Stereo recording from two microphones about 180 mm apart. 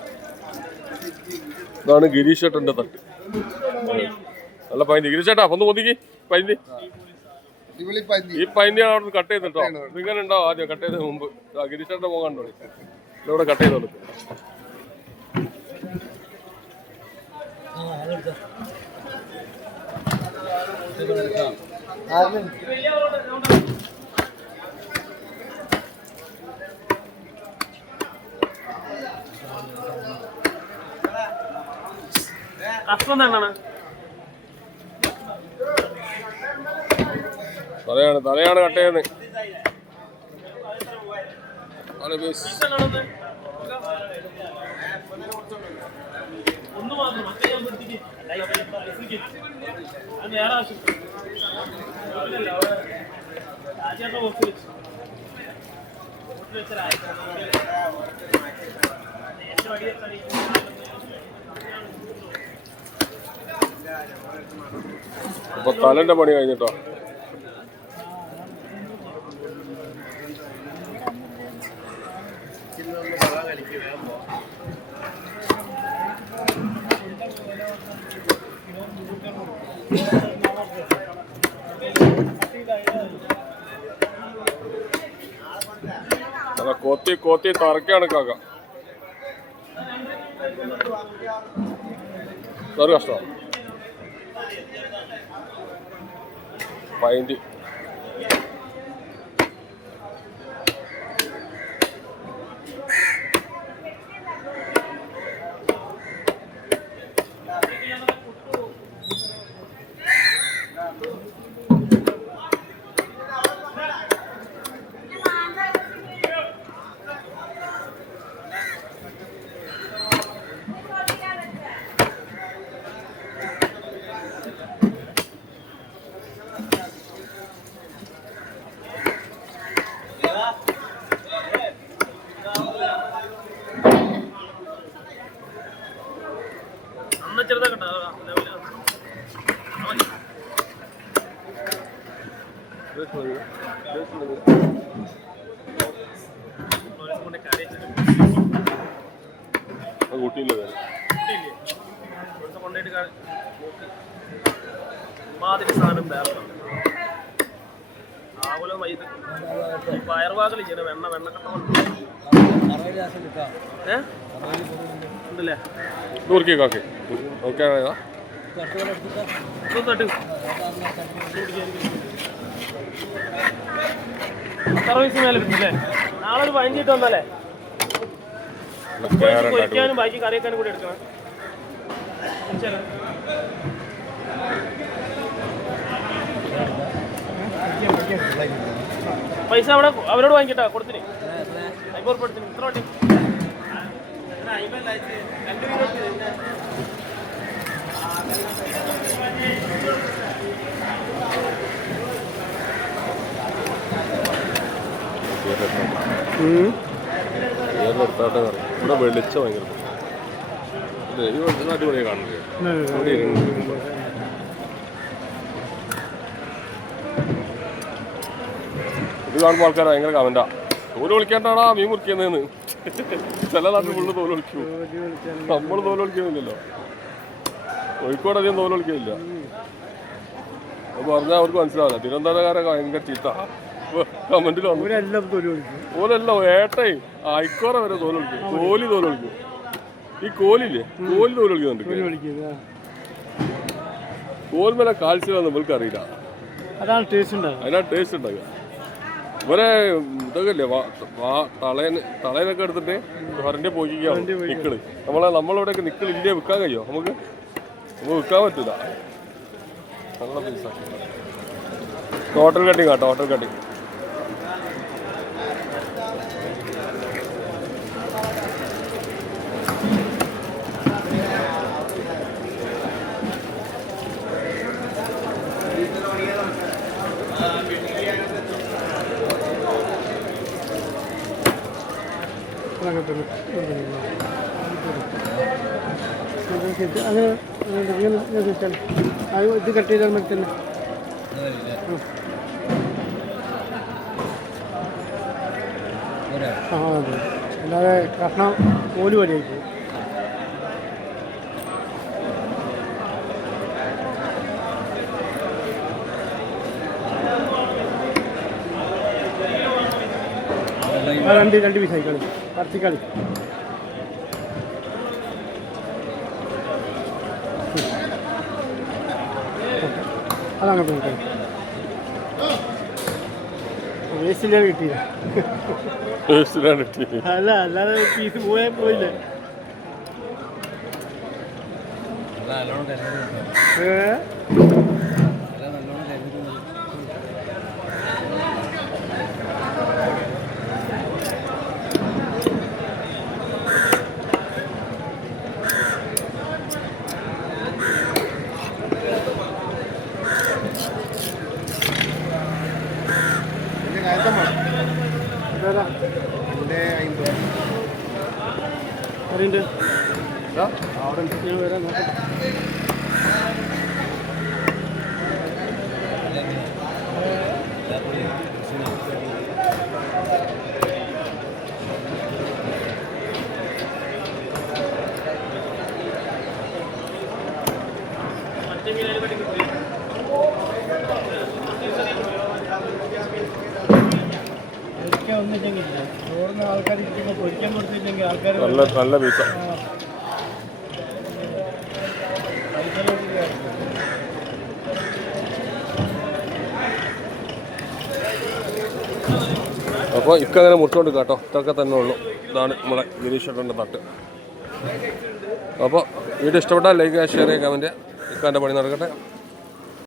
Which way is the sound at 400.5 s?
25° right (ahead or behind).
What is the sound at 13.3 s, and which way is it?
A man's voice, centre (ahead or behind).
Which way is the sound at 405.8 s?
5° right (ahead or behind).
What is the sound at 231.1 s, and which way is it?
Speech, 10° right (ahead or behind).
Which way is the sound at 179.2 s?
5° right (ahead or behind).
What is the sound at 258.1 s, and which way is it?
A man's voice, 15° right (ahead or behind).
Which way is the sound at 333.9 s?
10° right (ahead or behind).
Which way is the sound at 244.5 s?
10° right (ahead or behind).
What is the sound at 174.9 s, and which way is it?
Speech, 10° right (ahead or behind).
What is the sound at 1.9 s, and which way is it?
Speech, 5° left (ahead or behind).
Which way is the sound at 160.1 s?
Centre (ahead or behind).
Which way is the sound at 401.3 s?
5° right (ahead or behind).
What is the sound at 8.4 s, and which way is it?
A man's voice, 5° right (ahead or behind).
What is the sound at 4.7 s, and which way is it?
A man's voice, 5° right (ahead or behind).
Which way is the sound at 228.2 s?
10° right (ahead or behind).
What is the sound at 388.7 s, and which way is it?
Speech, 10° right (ahead or behind).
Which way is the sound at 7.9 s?
25° right (ahead or behind).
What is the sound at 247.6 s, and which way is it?
Speech, 5° right (ahead or behind).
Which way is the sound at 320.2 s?
20° right (ahead or behind).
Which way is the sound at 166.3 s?
5° right (ahead or behind).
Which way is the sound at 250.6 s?
10° right (ahead or behind).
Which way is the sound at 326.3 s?
10° right (ahead or behind).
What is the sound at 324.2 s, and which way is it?
A man's voice, 15° right (ahead or behind).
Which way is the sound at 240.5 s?
10° right (ahead or behind).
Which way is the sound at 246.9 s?
20° right (ahead or behind).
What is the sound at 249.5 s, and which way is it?
Speech, 10° right (ahead or behind).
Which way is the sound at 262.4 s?
10° right (ahead or behind).